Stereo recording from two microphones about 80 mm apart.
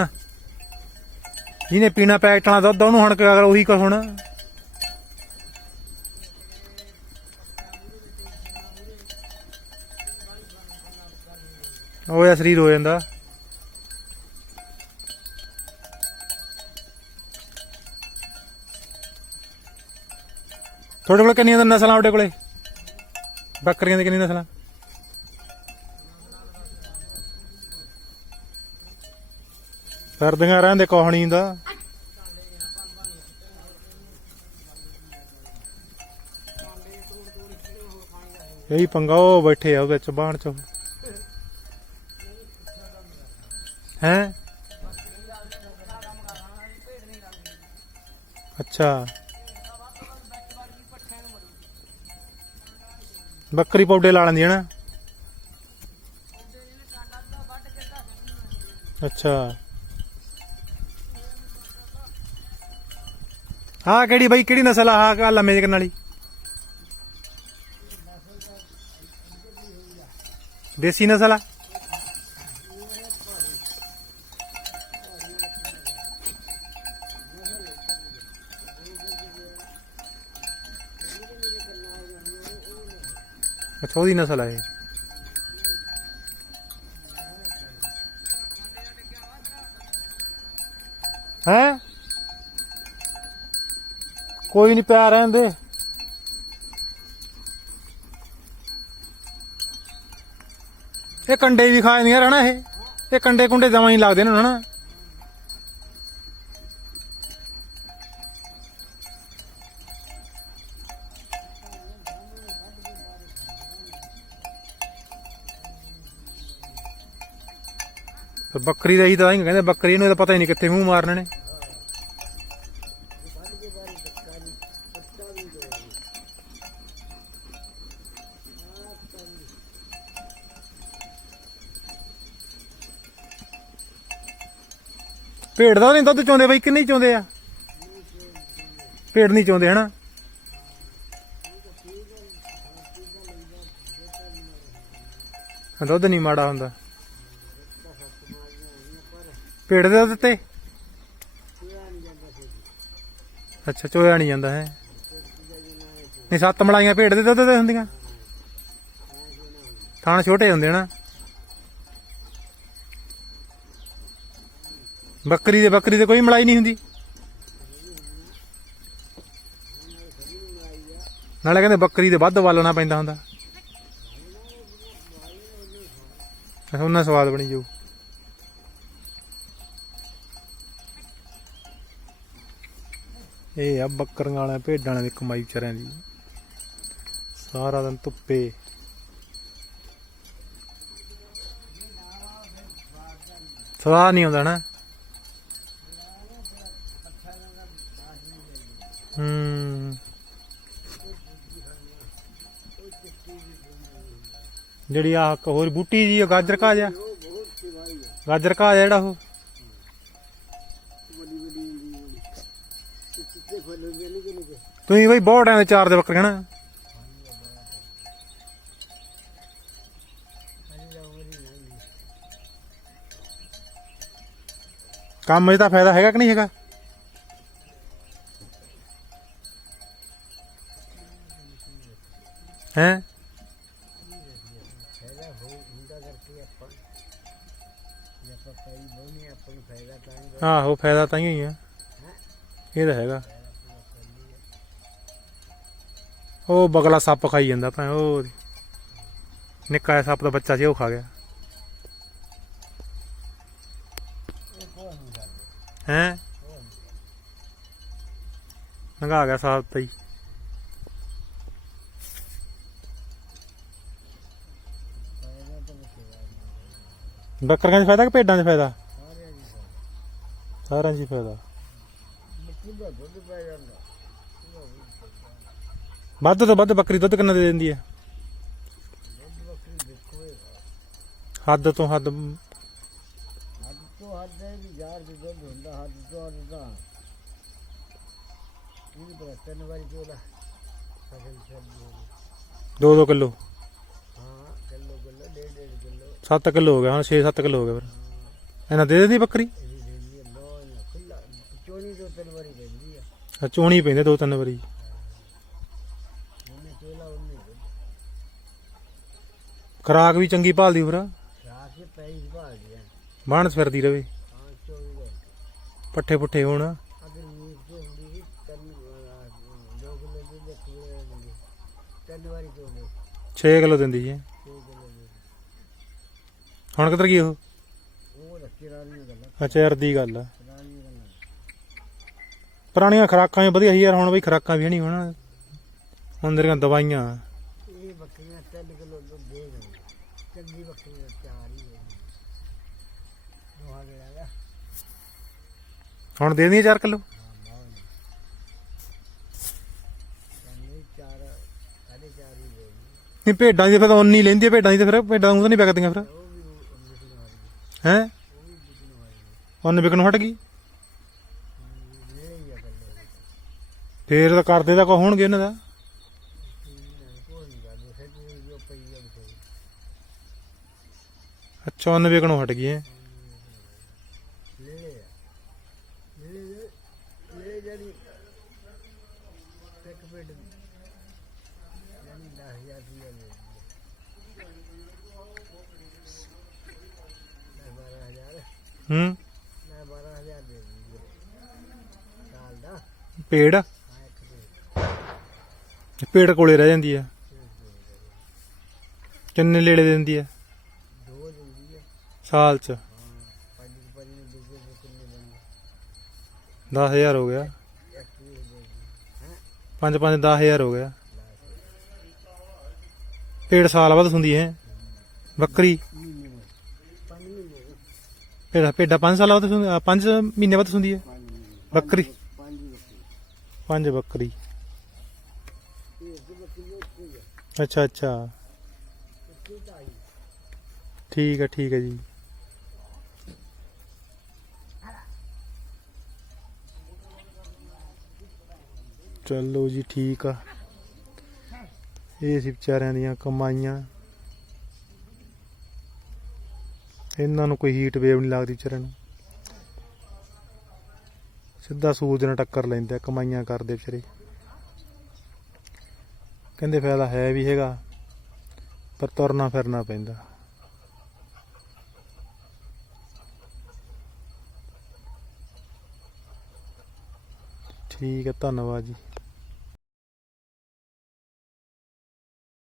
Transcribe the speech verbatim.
ਜਿਹਨੇ ਪੀਣਾ ਪੈਕਟ ਵਾਲਾ ਦੁੱਧ ਉਹਨੂੰ ਹੁਣ ਅਗਰ ਉਹੀ ਕੁਛ ਹੁਣ ਹੋਇਆ ਸਰੀਰ ਹੋ ਜਾਂਦਾ। ਤੁਹਾਡੇ ਕੋਲ ਕਿੰਨੀਆਂ ਨਸਲਾਂ ਤੁਹਾਡੇ ਕੋਲੇ ਬੱਕਰੀਆਂ ਦੀ ਕਿੰਨੀਆਂ ਨਸਲਾਂ? ਫਿਰਦੀਆਂ ਰਹਿੰਦੇ ਕੋਹਣੀ ਦਾ ਇਹੀ ਪੰਗਾ। ਉਹ ਬੈਠੇ ਆ ਵਿੱਚ ਬਾਣ ਚ ਹੈ। ਅੱਛਾ ਬੱਕਰੀ ਪੌਡੇ ਲਾ ਲੈਂਦੀ ਹੈ ਨਾ। ਅੱਛਾ ਹਾਂ ਕਿਹੜੀ ਬਾਈ ਕਿਹੜੀ ਨਸਲ ਆ ਆਹ ਲੰਮੇ ਜਿਹੇ ਕੰਨ ਵਾਲੀ? ਦੇਸੀ ਨਸਲ ਆ। ਅੱਛਾ ਉਹਦੀ ਨਸਲ ਆ ਇਹ। ਹੈ ਕੋਈ ਨਹੀਂ ਪਿਆ ਰਹਿਣ ਦੇ। ਇਹ ਕੰਡੇ ਵੀ ਖਾ ਜਾਂਦੀਆਂ ਰਹਿਣਾ। ਇਹ ਇਹ ਕੰਡੇ ਕੁੰਡੇ ਜਮਾਂ ਹੀ ਲੱਗਦੇ ਨੇ ਹਨਾ। ਬੱਕਰੀ ਦਾ ਹੀ ਤਾਂ ਕਹਿੰਦੇ ਬੱਕਰੀ ਨੂੰ ਤਾਂ ਪਤਾ ਹੀ ਨਹੀਂ ਕਿੱਥੇ ਮੂੰਹ ਮਾਰਨੇ ਨੇ। ਭੇਡ ਦਾ ਨਹੀਂ ਦੁੱਧ ਚੋਂਦੇ ਬਈ ਕਿ ਨਹੀਂ ਚੋਂਦੇ ਆ? ਭੇਡ ਨਹੀਂ ਚੋਂਦੇ ਹਨਾ। ਦੁੱਧ ਨਹੀਂ ਮਾੜਾ ਹੁੰਦਾ ਭੇਡ ਦੇ ਦੁੱਧ ਤੇ। ਅੱਛਾ ਚੋਇਆ ਨਹੀਂ ਜਾਂਦਾ ਹੈ। ਨਹੀਂ ਸੱਤ ਮਲਾਈਆਂ ਭੇਡ ਦੇ ਦੁੱਧ ਤੇ ਹੁੰਦੀਆਂ। ਥਾਣ ਛੋਟੇ ਹੁੰਦੇ ਨਾ। ਬੱਕਰੀ ਦੇ ਬੱਕਰੀ ਦੇ ਕੋਈ ਮਲਾਈ ਨਹੀਂ ਹੁੰਦੀ। ਨਾਲੇ ਕਹਿੰਦੇ ਬੱਕਰੀ ਦੇ ਵੱਧ ਵਾਲਣਾ ਪੈਂਦਾ ਹੁੰਦਾ। ਉਹਨਾਂ ਸਵਾਦ ਬਣੀ ਜਾਊ। ਇਹ ਆ ਬੱਕਰੀਆਂ ਵਾਲਿਆਂ ਭੇਡਾਂ ਵਾਲਿਆਂ ਦੀ ਕਮਾਈ ਵਿਚਾਰਿਆਂ ਦੀ। ਸਾਰਾ ਦਿਨ ਧੁੱਪੇ ਸਵਾਦ ਨਹੀਂ ਆਉਂਦਾ ਨਾ। ਹੂੰ ਜਿਹੜੀ ਆਹ ਹੋਰ ਬੂਟੀ ਜੀ ਗਾਜਰ ਘਾਹ ਜਿਹਾ ਗਾਜਰ ਘਾਹ ਜਿਹੜਾ ਉਹ ਤੁਸੀਂ ਬਈ ਬਹੁਤ ਟਾਈਮ ਚਾਰ ਦੇ ਬੱਕਰੇ ਨਾ। ਕੰਮ 'ਚ ਤਾਂ ਫਾਇਦਾ ਹੈਗਾ ਕਿ ਨਹੀਂ ਹੈਗਾ? ਹੈ ਆਹੋ ਫਾਇਦਾ ਤਾਂ ਹੀ ਆ। ਇਹ ਤਾਂ ਹੈਗਾ। ਉਹ ਬਗਲਾ ਸੱਪ ਖਾਈ ਜਾਂਦਾ ਭਾਵੇਂ ਉਹ ਨਿੱਕਾ ਜਿਹਾ ਸੱਪ ਦਾ ਬੱਚਾ ਸੀ ਉਹ ਖਾ ਗਿਆ ਹੈਂ ਲੰਘਾ ਗਿਆ ਸਾਫ ਤਾਂ ਹੀ ਬੱਕਰੀਆਂ 'ਚ ਫਾਇਦਾ ਕਿ ਭੇਡਾਂ 'ਚ ਫਾਇਦਾ ਸਾਰਿਆਂ 'ਚ ਹੀ ਫਾਇਦਾ ਵੱਧ ਤੋਂ ਵੱਧ ਬੱਕਰੀ ਦੁੱਧ ਕਿੰਨਾ ਦੇ ਦਿੰਦੀ ਹੈ ਹੱਦ ਤੋਂ ਹੱਦ ਦੋ ਦੋ ਕਿਲੋ ਸੱਤ ਕਿਲੋ ਹੋ ਗਿਆ ਹੁਣ ਛੇ ਸੱਤ ਕਿਲੋ ਹੋ ਗਿਆ ਫਿਰ ਇਹਨਾਂ ਦੇ ਦਿੰਦੀ ਬੱਕਰੀ ਚੋਣੀ ਪੈਂਦੇ ਦੋ ਤਿੰਨ ਵਾਰੀ ਖੁਰਾਕ ਵੀ ਚੰਗੀ ਭਾਲਦੀ ਫਿਰ ਬਾਣ ਫਿਰਦੀ ਰਵੇ ਪੱਠੇ ਪੁੱਠੇ ਹੋਣ ਛੇ ਕਿਲੋ ਦਿੰਦੀ ਜੀ ਹੁਣ ਕਿੱਧਰ ਗਈ ਉਹ ਅੱਛਾ ਯਾਰ ਦੀ ਗੱਲ ਆ ਪੁਰਾਣੀਆਂ ਖੁਰਾਕਾਂ ਵੀ ਵਧੀਆ ਸੀ ਯਾਰ ਹੁਣ ਬਈ ਖੁਰਾਕਾਂ ਵੀ ਨਹੀਂ ਹੁਣ ਹੁਣ ਦੀਆਂ ਦਵਾਈਆਂ ਹੁਣ ਦੇ ਦਿੰਦੀ ਚਾਰ ਕਿਲੋ ਨਹੀਂ ਭੇਡਾਂ ਦੀ ਫਿਰ ਉਨੀ ਲੈਂਦੀ ਭੇਡਾਂ ਦੀ ਤੇ ਫਿਰ ਭੇਡਾਂ ਨੂੰ ਤਾਂ ਨਹੀਂ ਵਿਕਦੀਆਂ ਫਿਰ ਹੈਂ ਉਹਨੇ ਵਿਕਣੋਂ ਹਟ ਗਈ ਫੇਰ ਤਾਂ ਕਰਦੇ ਤਾਂ ਕੋ ਹੋਣਗੇ ਇਹਨਾਂ ਦਾ ਅੱਛਾ ਉਹਨੇ ਵਿਕਣੋਂ ਹਟ ਗਈ ਹੈ ਹੂੰ ਪੇੜ ਪੇੜ ਕੋਲੇ ਰਹਿ ਜਾਂਦੀ ਆ ਕਿੰਨੇ ਲੇੜੇ ਦਿੰਦੀ ਆ ਸਾਲ ਚ ਦਸ ਹਜ਼ਾਰ ਹੋ ਗਿਆ ਪੰਜ ਪੰਜ ਦਸ ਹਜ਼ਾਰ ਹੋ ਗਿਆ ਪੇੜ ਸਾਲ ਬਾਅਦ ਹੁੰਦੀ ਹੈ ਬੱਕਰੀ ਭੇਡਾਂ ਭੇਡਾਂ ਪੰਜ ਸਾਲਾਂ ਬਾਅਦ ਪੰਜ ਮਹੀਨੇ ਬਾਅਦ ਹੁੰਦੀ ਹੈ ਬੱਕਰੀ ਪੰਜ ਬੱਕਰੀ ਅੱਛਾ ਅੱਛਾ ਠੀਕ ਹੈ ਠੀਕ ਹੈ ਜੀ ਚਲੋ ਜੀ ਠੀਕ ਆ ਇਹ ਸੀ ਵਿਚਾਰਿਆਂ ਦੀਆਂ ਕਮਾਈਆਂ ਇਹਨਾਂ ਨੂੰ ਕੋਈ ਹੀਟ ਵੇਵ ਨਹੀਂ ਲੱਗਦੀ ਵਿਚਾਰਿਆਂ ਨੂੰ ਸਿੱਧਾ ਸੂਰਜ ਨਾਲ ਟੱਕਰ ਲੈਂਦੇ ਕਮਾਈਆਂ ਕਰਦੇ ਵਿਚਾਰੇ ਕਹਿੰਦੇ ਫਾਇਦਾ ਹੈ ਵੀ ਹੈਗਾ ਪਰ ਤੁਰਨਾ ਫਿਰਨਾ ਪੈਂਦਾ ਠੀਕ ਹੈ ਧੰਨਵਾਦ ਜੀ।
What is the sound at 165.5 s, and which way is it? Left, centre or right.
Speech, right.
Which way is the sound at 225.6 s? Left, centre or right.
Right.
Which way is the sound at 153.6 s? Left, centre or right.
Right.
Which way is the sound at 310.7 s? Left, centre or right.
Right.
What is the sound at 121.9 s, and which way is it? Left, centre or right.
Cowbell, right.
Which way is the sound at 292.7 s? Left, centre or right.
Right.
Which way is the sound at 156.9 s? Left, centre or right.
Right.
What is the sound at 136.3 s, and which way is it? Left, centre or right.
A man's voice, right.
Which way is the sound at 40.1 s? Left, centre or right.
Right.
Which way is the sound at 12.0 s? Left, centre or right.
Right.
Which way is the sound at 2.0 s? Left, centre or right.
Right.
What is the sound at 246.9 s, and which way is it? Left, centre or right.
Speech, right.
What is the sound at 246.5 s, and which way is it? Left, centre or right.
Speech, right.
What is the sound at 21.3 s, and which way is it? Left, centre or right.
Speech, right.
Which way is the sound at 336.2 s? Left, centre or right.
Right.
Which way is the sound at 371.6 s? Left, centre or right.
Right.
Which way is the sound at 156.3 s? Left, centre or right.
Right.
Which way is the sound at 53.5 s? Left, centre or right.
Right.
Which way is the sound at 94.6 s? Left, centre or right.
Right.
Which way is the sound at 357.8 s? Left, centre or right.
Right.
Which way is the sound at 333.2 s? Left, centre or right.
Right.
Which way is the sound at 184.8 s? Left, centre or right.
Right.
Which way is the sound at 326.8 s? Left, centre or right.
Right.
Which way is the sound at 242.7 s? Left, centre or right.
Right.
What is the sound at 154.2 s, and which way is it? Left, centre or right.
A man's voice, right.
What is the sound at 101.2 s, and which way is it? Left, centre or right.
Speech, right.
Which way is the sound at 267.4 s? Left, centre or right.
Right.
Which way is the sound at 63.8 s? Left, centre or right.
Right.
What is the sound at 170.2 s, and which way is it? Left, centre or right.
Wind chime, right.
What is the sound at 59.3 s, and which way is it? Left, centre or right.
Speech, right.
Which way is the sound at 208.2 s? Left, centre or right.
Right.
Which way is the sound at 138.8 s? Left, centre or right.
Right.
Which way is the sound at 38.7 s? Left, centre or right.
Right.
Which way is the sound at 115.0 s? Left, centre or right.
Right.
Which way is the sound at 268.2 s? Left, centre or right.
Right.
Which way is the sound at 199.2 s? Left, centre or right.
Right.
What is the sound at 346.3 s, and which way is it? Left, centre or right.
Speech, right.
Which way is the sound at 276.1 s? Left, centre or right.
Right.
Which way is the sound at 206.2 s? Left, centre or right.
Right.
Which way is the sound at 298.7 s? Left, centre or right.
Right.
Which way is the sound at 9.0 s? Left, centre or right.
Centre.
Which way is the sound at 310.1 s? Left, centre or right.
Right.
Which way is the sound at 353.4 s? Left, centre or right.
Right.